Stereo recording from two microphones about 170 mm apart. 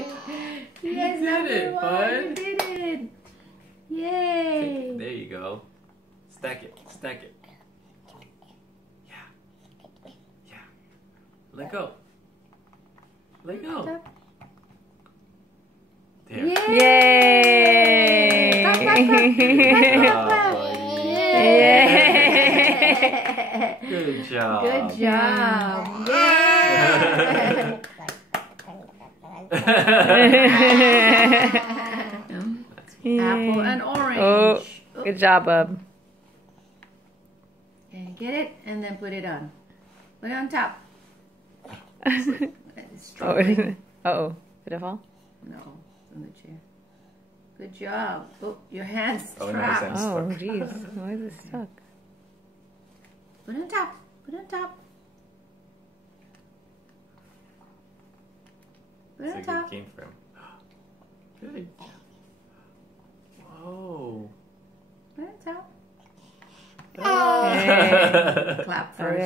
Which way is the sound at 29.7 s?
15° right (ahead or behind).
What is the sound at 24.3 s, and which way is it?
Speech, 10° right (ahead or behind).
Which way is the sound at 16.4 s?
15° right (ahead or behind).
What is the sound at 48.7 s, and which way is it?
A woman's voice, 10° right (ahead or behind).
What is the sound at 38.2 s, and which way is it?
A woman's voice, 75° right (ahead or behind).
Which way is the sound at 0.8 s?
10° right (ahead or behind).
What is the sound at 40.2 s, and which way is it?
A woman's voice, 75° right (ahead or behind).